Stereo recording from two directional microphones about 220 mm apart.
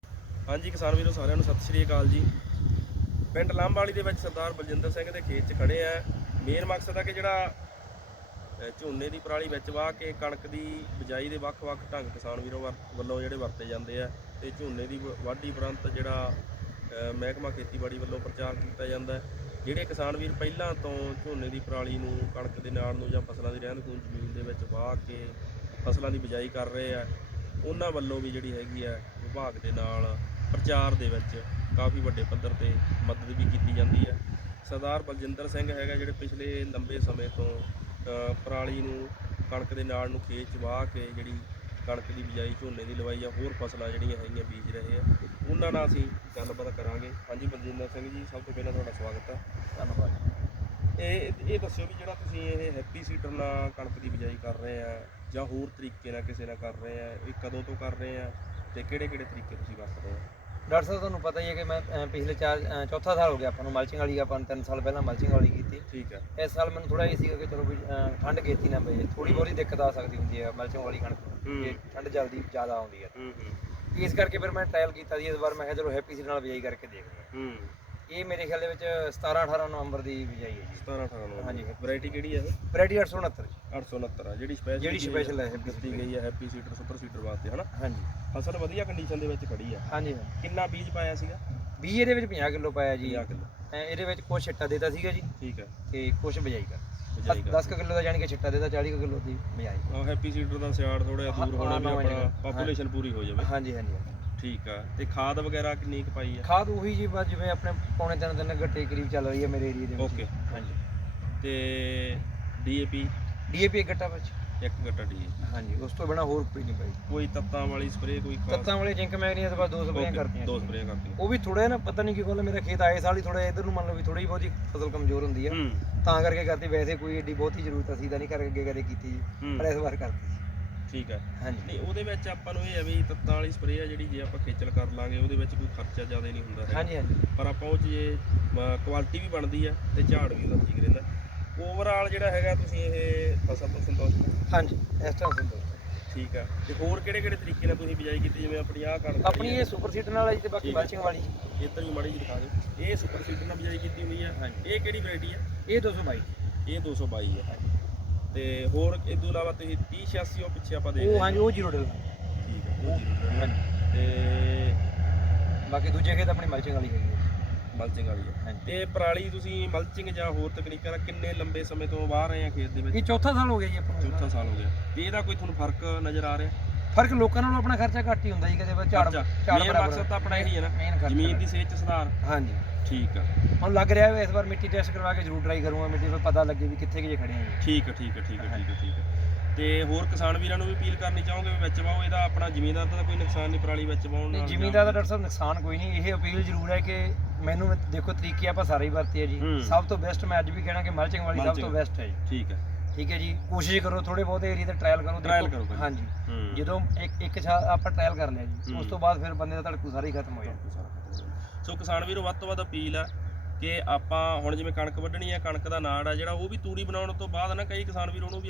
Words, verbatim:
ਹਾਂਜੀ ਕਿਸਾਨ ਵੀਰੋ ਸਾਰਿਆਂ ਨੂੰ ਸਤਿ ਸ਼੍ਰੀ ਅਕਾਲ ਜੀ। ਪਿੰਡ ਲਾਂਭਵਾਲੀ ਦੇ ਵਿੱਚ ਸਰਦਾਰ ਬਲਜਿੰਦਰ ਸਿੰਘ ਦੇ ਖੇਤ 'ਚ ਖੜੇ ਆ। ਮੇਨ ਮਕਸਦ ਹੈ ਕਿ ਜਿਹੜਾ ਝੋਨੇ ਦੀ ਪਰਾਲੀ ਵਿੱਚ ਵਾਹ ਕੇ ਕਣਕ ਦੀ ਬਿਜਾਈ ਦੇ ਵੱਖ-ਵੱਖ ਢੰਗ ਕਿਸਾਨ ਵੀਰੋ ਵੱਲੋਂ ਜਿਹੜੇ ਵਰਤੇ ਜਾਂਦੇ ਆ ਤੇ ਝੋਨੇ ਦੀ ਵਾਢੀ ਉਪਰੰਤ ਜਿਹੜਾ ਮਹਿਕਮਾ ਖੇਤੀਬਾੜੀ ਵੱਲੋਂ ਪ੍ਰਚਾਰ ਕੀਤਾ ਜਾਂਦਾ ਹੈ। ਜਿਹੜੇ ਕਿਸਾਨ ਵੀਰ ਪਹਿਲਾਂ ਤੋਂ ਝੋਨੇ ਦੀ ਪਰਾਲੀ ਨੂੰ ਕਣਕ ਦੇ ਨਾੜ ਨੂੰ ਜਾਂ ਫਸਲਾਂ ਦੀ ਰਹਿੰਦ ਖੂੰਹਦ ਜ਼ਮੀਨ ਦੇ ਵਿੱਚ ਵਾਹ ਕੇ ਫਸਲਾਂ ਦੀ ਬਿਜਾਈ ਕਰ ਰਹੇ ਆ, ਉਹਨਾਂ ਵੱਲੋਂ ਵੀ ਜਿਹੜੀ ਹੈਗੀ ਆ ਵਿਭਾਗ ਦੇ ਨਾਲ ਪ੍ਰਚਾਰ ਦੇ ਵਿੱਚ ਕਾਫੀ ਵੱਡੇ ਪੱਧਰ 'ਤੇ ਮਦਦ ਵੀ ਕੀਤੀ ਜਾਂਦੀ ਹੈ। ਸਰਦਾਰ ਬਲਜਿੰਦਰ ਸਿੰਘ ਹੈਗਾ ਜਿਹੜੇ ਪਿਛਲੇ ਲੰਬੇ ਸਮੇਂ ਤੋਂ ਪਰਾਲੀ ਨੂੰ ਕਣਕ ਦੇ ਨਾੜ ਨੂੰ ਖੇਤ 'ਚ ਵਾਹ ਕੇ ਜਿਹੜੀ ਕਣਕ ਦੀ ਬਿਜਾਈ ਝੋਨੇ ਦੀ ਲਵਾਈ ਜਾਂ ਹੋਰ ਫਸਲਾਂ ਜਿਹੜੀਆਂ ਹੈਗੀਆਂ ਬੀਜ ਰਹੇ ਆ, ਉਹਨਾਂ ਨਾਲ ਅਸੀਂ ਗੱਲਬਾਤ ਕਰਾਂਗੇ। ਹਾਂਜੀ ਬਲਜਿੰਦਰ ਸਿੰਘ ਜੀ, ਸਭ ਤੋਂ ਪਹਿਲਾਂ ਤੁਹਾਡਾ ਸਵਾਗਤ ਹੈ। ਧੰਨਵਾਦ। ਇਹ ਇਹ ਦੱਸਿਓ ਵੀ ਜਿਹੜਾ ਤੁਸੀਂ ਇਹ ਹੈਪੀ ਸੀਡਰ ਨਾਲ ਕਣਕ ਦੀ ਬਿਜਾਈ ਕਰ ਰਹੇ ਆ ਜਾਂ ਹੋਰ ਤਰੀਕੇ ਨਾਲ ਕਿਸੇ ਨਾਲ ਕਰ ਰਹੇ ਆ, ਇਹ ਕਦੋਂ ਤੋਂ ਕਰ ਰਹੇ ਆ ਅਤੇ ਕਿਹੜੇ ਕਿਹੜੇ ਤਰੀਕੇ ਤੁਸੀਂ ਵਰਤ ਰਹੇ ਹੋ? ਡਾਕਟਰ ਸਾਹਿਬ ਤੁਹਾਨੂੰ ਪਤਾ ਹੀ ਹੈ ਕਿ ਮੈਂ ਪਿਛਲੇ ਚਾਰ ਚੌਥਾ ਸਾਲ ਹੋ ਗਿਆ ਆਪਾਂ ਨੂੰ ਮਲਚਿੰਗ ਵਾਲੀ, ਆਪਾਂ ਨੂੰ ਤਿੰਨ ਸਾਲ ਪਹਿਲਾਂ ਮਲਚਿੰਗ ਵਾਲੀ ਕੀਤੀ। ਠੀਕ ਹੈ। ਇਸ ਸਾਲ ਮੈਨੂੰ ਥੋੜ੍ਹਾ ਇਹ ਸੀਗਾ ਕਿ ਚਲੋ ਵੀ ਠੰਡ ਖੇਤੀ ਨਾ ਪਏ, ਥੋੜ੍ਹੀ ਬਹੁਤੀ ਦਿੱਕਤ ਆ ਸਕਦੀ ਹੁੰਦੀ ਹੈ ਮਲਚਿੰਗ ਵਾਲੀ ਕਣਕ ਨੂੰ, ਠੰਡ ਜਲਦੀ ਜ਼ਿਆਦਾ ਆਉਂਦੀ ਹੈ। ਇਸ ਕਰਕੇ ਫਿਰ ਮੈਂ ਟਰਾਇਲ ਕੀਤਾ ਸੀ ਇਸ ਵਾਰ। ਮੈਂ ਕਿਹਾ ਚਲੋ ਹੈਪੀ ਸੀਡ ਨਾਲ ਬਿਜਾਈ ਕਰਕੇ ਦੇਖਦੇ ਹਾਂ। ਇਹ ਮੇਰੇ ਖਿਆਲ ਦੇ ਵਿੱਚ ਸਤਾਰਾਂ ਅਠਾਰਾਂ ਨਵੰਬਰ ਦੀ ਬਿਜਾਈ ਹੈ ਜੀ। ਸਤਾਰਾਂ ਅਠਾਰਾਂ ਨਵੰਬਰ। ਹਾਂਜੀ। ਵੈਰਾਈਟੀ ਕਿਹੜੀ ਹੈ? ਵੈਰਾਈਟੀ ਅੱਠ ਸੌ ਉਣਹੱਤਰ ਅੱਠ ਸੌ ਉਣਹੱਤਰ ਆ ਜਿਹੜੀ ਸਪੈਸ਼ਲ ਜਿਹੜੀ ਸਪੈਸ਼ਲ ਹੈ ਦਿੱਤੀ ਗਈ ਹੈ ਹੈਪੀ ਸੀਡਰ ਸੁਪਰ ਸੀਡਰ ਵਾਸਤੇ, ਹੈ ਨਾ? ਹਾਂਜੀ। ਫਸਲ ਵਧੀਆ ਕੰਡੀਸ਼ਨ ਦੇ ਵਿੱਚ ਖੜੀ ਆ। ਹਾਂਜੀ। ਕਿੰਨਾ ਬੀਜ ਪਾਇਆ ਸੀਗਾ? ਬੀਜ ਇਹਦੇ ਵਿੱਚ ਪੰਜਾਹ ਕਿਲੋ ਪਾਇਆ ਜੀ। ਪੰਜਾਹ ਕਿਲੋ ਇਹਦੇ ਵਿੱਚ ਕੁਛ ਛਿੱਟਾ ਦੇਤਾ ਸੀਗਾ ਜੀ। ਠੀਕ ਹੈ। ਤੇ ਕੁਛ ਬਿਜਾਈ ਕਰ ਦਸ ਕੁ ਕਿਲੋ ਦਾ ਜਾਣੀ ਕਿ ਛਿੱਟਾ ਦੇਤਾ, ਚਾਲੀ ਕੁ ਕਿਲੋ ਦੀ ਬਿਜਾਈ। ਹੈਪੀ ਸੀਡਰ ਦਾ ਸਿਆੜ ਥੋੜ੍ਹਾ ਜਿਹਾ ਦੂਰ ਹੋਣਾ ਵੀ ਆਪਣਾ ਪਾਪੂਲੇਸ਼ਨ ਪੂਰੀ ਹੋ ਜਾਵੇ। ਹਾਂਜੀ ਹਾਂਜੀ। ਠੀਕ ਆ। ਤੇ ਖਾਦ ਵਗੈਰਾ ਕਿੰਨੀ ਕੁ ਪਾਈ ਹੈ? ਖਾਦ ਉਹੀ ਜੀ ਬਸ ਜਿਵੇਂ ਆਪਣੇ ਪੌਣੇ ਤਿੰਨ ਤਿੰਨ ਘੱਟੇ ਕਰੀਬ ਚੱਲ ਰਹੀ ਹੈ ਮੇਰੇ ਏਰੀਏ ਦੇ ਵਿੱਚ। ਓਕੇ। ਹਾਂਜੀ। ਤੇ D A P? D A ਪੀ ਇੱਕ ਗੱਟਾ ਵਿੱਚ ਇੱਕ ਗੱਟਾ ਡੀ ਏ ਪੀ। ਹਾਂਜੀ। ਉਸ ਤੋਂ ਬਿਨਾਂ ਹੋਰ ਕੋਈ ਨਹੀਂ ਪਾਈ। ਕੋਈ ਤੱਤਾਂ ਵਾਲੀ ਸਪਰੇਅ? ਕੋਈ ਤੱਤਾਂ ਵਾਲੀ ਜਿੰਕ ਮੈਗਨੀਜ਼ ਬਸ ਦੋ ਸਪਰੇਆਂ ਕਰਤੀਆਂ। ਦੋ ਸਪਰੇਆਂ ਕਰਤੀਆਂ। ਉਹ ਵੀ ਥੋੜ੍ਹਾ ਨਾ ਪਤਾ ਨਹੀਂ ਕੀ ਗੱਲ, ਮੇਰਾ ਖੇਤ ਆਏ ਸਾਲ ਹੀ ਥੋੜ੍ਹਾ ਇੱਧਰ ਨੂੰ ਮੰਨ ਲਓ ਵੀ ਥੋੜ੍ਹੀ ਬਹੁਤੀ ਫਸਲ ਕਮਜ਼ੋਰ ਹੁੰਦੀ ਆ, ਤਾਂ ਕਰਕੇ ਕਰਤੀ। ਵੈਸੇ ਕੋਈ ਏਡੀ ਬਹੁਤੀ ਜ਼ਰੂਰਤ ਅਸੀਂ ਤਾਂ ਨਹੀਂ ਕਰਕੇ ਅੱਗੇ ਕਦੇ ਕੀਤੀ ਜੀ, ਪਰ ਇਸ ਵਾਰ ਕਰਤੀ ਜੀ। ਠੀਕ ਹੈ। ਹਾਂਜੀ। ਨਹੀਂ ਉਹਦੇ ਵਿੱਚ ਆਪਾਂ ਨੂੰ ਇਹ ਹੈ ਵੀ ਤੱਤਾਂ ਵਾਲੀ ਸਪਰੇਅ ਆ ਜਿਹੜੀ ਜੇ ਆਪਾਂ ਖੇਚਲ ਕਰ ਲਾਂਗੇ ਉਹਦੇ ਵਿੱਚ ਕੋਈ ਖਰਚਾ ਜ਼ਿਆਦਾ ਨਹੀਂ ਹੁੰਦਾ ਹੈ। ਹਾਂਜੀ ਹਾਂਜੀ। ਪਰ ਆਪਾਂ ਉਹ 'ਚ ਜੇ ਕੁਆਲਿਟੀ ਵੀ ਬਣਦੀ ਹੈ ਅਤੇ ਝਾੜ ਵੀ ਉਹਦਾ ਠੀਕ ਰਹਿੰਦਾ। ਓਵਰਆਲ ਜਿਹੜਾ ਹੈਗਾ ਤੁਸੀਂ ਇਹ ਫਸਲ ਤੋਂ ਸੰਤੁਸ਼ਟ ਹੋ? ਹਾਂਜੀ ਇਸ ਤਰ੍ਹਾਂ ਸੰਤੁਸ਼ਟ। ਠੀਕ ਹੈ। ਅਤੇ ਹੋਰ ਕਿਹੜੇ ਕਿਹੜੇ ਤਰੀਕੇ ਨਾਲ ਤੁਸੀਂ ਬਿਜਾਈ ਕੀਤੀ? ਜਿਵੇਂ ਆਪਣੀ ਆਹ ਕਣਕ ਆਪਣੀ ਇਹ ਸੁਪਰ ਸੀਡਰ ਨਾਲ ਹੈ ਜੀ, ਅਤੇ ਬਾਕੀ ਮਲਚਿੰਗ ਵਾਲੀ ਇੱਧਰ ਵੀ ਮਾੜੀ ਜਿਹੀ ਦਿਖਾ ਦਿਓ। ਇਹ ਸੁਪਰ ਸੀਡਰ ਨਾਲ ਬਿਜਾਈ ਕੀਤੀ ਹੋਈ ਹੈ। ਹਾਂਜੀ। ਇਹ ਕਿਹੜੀ ਵੈਰਾਈਟੀ ਹੈ? ਇਹ ਦੋ ਸੌ ਬਾਈ। ਇਹ ਦੋ ਸੌ ਬਾਈ ਹੈ। ਹਾਂਜੀ। ਤੇ ਹੋਰ ਇਸ ਤੋਂ ਇਲਾਵਾ ਤੁਸੀਂ ਤੀਹ ਛਿਆਸੀ ਉਹ ਪਿੱਛੇ ਆਪਾਂ ਦੇ? ਉਹ ਹਾਂਜੀ ਉਹ ਜ਼ੀਰੋ ਡਲ। ਠੀਕ ਹੈ। ਉਹ ਜ਼ੀਰੋ ਡਲ। ਹਾਂਜੀ। ਤੇ ਬਾਕੀ ਦੂਜੇ ਖੇਤ ਆਪਣੀ ਮਲਚਿੰਗ ਵਾਲੀ ਹੈਗੀ ਹੈ। ਮਲਚਿੰਗ ਵਾਲੀ ਹੈ। ਹਾਂਜੀ। ਤੇ ਪਰਾਲੀ ਤੁਸੀਂ ਮਲਚਿੰਗ ਜਾਂ ਹੋਰ ਤਕਨੀਕਾਂ ਨਾਲ ਕਿੰਨੇ ਲੰਬੇ ਸਮੇਂ ਤੋਂ ਵਾਹ ਰਹੇ ਆ ਖੇਤ ਦੇ ਵਿੱਚ? ਇਹ ਚੌਥਾ ਸਾਲ ਹੋ ਗਿਆ ਜੀ ਆਪਾਂ ਨੂੰ। ਚੌਥਾ ਸਾਲ ਹੋ ਗਿਆ। ਤੇ ਇਹਦਾ ਕੋਈ ਤੁਹਾਨੂੰ ਫਰਕ ਨਜ਼ਰ ਆ ਰਿਹਾ? ਫਰਕ ਲੋਕਾਂ ਨਾਲੋਂ ਆਪਣਾ ਖਰਚਾ ਘੱਟ ਹੀ ਹੁੰਦਾ ਜੀ। ਕਦੇ ਝਾੜ ਝਾੜ ਮਕਸਦ ਤਾਂ ਆਪਣਾ ਇਹੀ ਹੈ ਨਾ, ਜ਼ਮੀਨ ਦੀ ਸਿਹਤ 'ਚ ਸੁਧਾਰ। ਹਾਂਜੀ। ਠੀਕ ਆ। ਹੁਣ ਲੱਗ ਰਿਹਾ ਇਸ ਵਾਰ ਮਿੱਟੀ ਟੈਸਟ ਕਰਵਾ ਕੇ ਜ਼ਰੂਰ ਟਰਾਈ ਕਰੂੰਗਾ, ਮਿੱਟੀ 'ਤੇ ਪਤਾ ਲੱਗੇ ਵੀ ਕਿੱਥੇ ਕਿ ਖੜੇ ਆ। ਠੀਕ ਹੈ ਠੀਕ ਹੈ ਠੀਕ ਹੈ ਠੀਕ ਹੈ ਠੀਕ ਹੈ। ਤੇ ਹੋਰ ਕਿਸਾਨ ਵੀਰਾਂ ਨੂੰ ਵੀ ਅਪੀਲ ਕਰਨੀ ਚਾਹੋਗੇ ਵੀ ਵਿੱਚ ਵਾਹੋ? ਇਹਦਾ ਆਪਣਾ ਜ਼ਮੀਨਦਾਰ ਦਾ ਕੋਈ ਨੁਕਸਾਨ ਨਹੀਂ ਪਰਾਲੀ ਵਿੱਚ ਵਾਹੁਣ ਨਾਲ? ਜ਼ਮੀਨਦਾਰ ਦਾ ਡਾਕਟਰ ਸਾਹਿਬ ਨੁਕਸਾਨ ਕੋਈ ਨਹੀਂ। ਇਹ ਅਪੀਲ ਜ਼ਰੂਰ ਹੈ ਕਿ ਮੈਨੂੰ ਦੇਖੋ ਤਰੀਕੇ ਆਪਾਂ ਸਾਰੇ ਹੀ ਵਰਤੇ ਆ ਜੀ। ਸਭ ਤੋਂ ਬੈਸਟ ਮੈਂ ਅੱਜ ਵੀ ਕਹਿਣਾ ਕਿ ਮਲਚਿੰਗ ਵਾਲੀ ਸਭ ਤੋਂ ਬੈਸਟ ਹੈ ਜੀ। ਠੀਕ ਹੈ ਠੀਕ ਹੈ ਜੀ। ਕੋਸ਼ਿਸ਼ ਕਰੋ ਥੋੜ੍ਹੇ ਬਹੁਤੇ ਏਰੀਏ 'ਤੇ ਟਰਾਇਲ ਕਰੋ। ਟਰਾਇਲ ਕਰੋ। ਹਾਂਜੀ। ਜਦੋਂ ਇੱਕ ਇੱਕ ਆਪਾਂ ਟਰਾਇਲ ਕਰ ਲਿਆ ਜੀ, ਉਸ ਤੋਂ ਬਾਅਦ ਫਿਰ ਬੰਦੇ ਦਾ ਧੜਕੂ ਸਾਰਾ ਹੀ ਖਤਮ ਹੋ ਜਾਂਦਾ। ਸੋ ਕਿਸਾਨ ਵੀਰੋ ਵੱਧ ਤੋਂ ਵੱਧ ਅਪੀਲ ਆ ਕਿ ਆਪਾਂ ਹੁਣ ਜਿਵੇਂ ਕਣਕ ਵੱਢਣੀ ਆ, ਕਣਕ ਦਾ ਨਾੜ ਆ ਜਿਹੜਾ ਉਹ ਵੀ ਤੂੜੀ ਬਣਾਉਣ ਤੋਂ ਬਾਅਦ ਨਾ ਕਈ ਕਿਸਾਨ ਵੀਰ ਉਹਨੂੰ ਵੀ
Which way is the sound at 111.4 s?
5° left (ahead or behind).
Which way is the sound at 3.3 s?
10° left (ahead or behind).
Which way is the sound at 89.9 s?
Centre (ahead or behind).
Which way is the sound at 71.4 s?
Centre (ahead or behind).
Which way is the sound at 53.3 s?
5° left (ahead or behind).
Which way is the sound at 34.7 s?
10° left (ahead or behind).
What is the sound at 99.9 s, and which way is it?
Speech, 5° left (ahead or behind).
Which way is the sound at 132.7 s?
5° left (ahead or behind).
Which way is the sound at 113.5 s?
Centre (ahead or behind).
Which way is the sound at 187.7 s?
Centre (ahead or behind).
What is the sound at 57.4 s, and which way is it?
Speech, 10° left (ahead or behind).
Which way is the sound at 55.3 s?
10° left (ahead or behind).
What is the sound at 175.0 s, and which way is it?
A man's voice, 5° left (ahead or behind).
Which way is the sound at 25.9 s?
10° left (ahead or behind).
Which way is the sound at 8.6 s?
10° left (ahead or behind).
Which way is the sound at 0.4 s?
10° left (ahead or behind).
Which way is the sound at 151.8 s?
Centre (ahead or behind).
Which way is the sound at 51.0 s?
10° left (ahead or behind).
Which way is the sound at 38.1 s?
10° left (ahead or behind).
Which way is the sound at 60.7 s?
Centre (ahead or behind).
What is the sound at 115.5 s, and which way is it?
Speech, centre (ahead or behind).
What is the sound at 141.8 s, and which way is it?
Speech, 10° left (ahead or behind).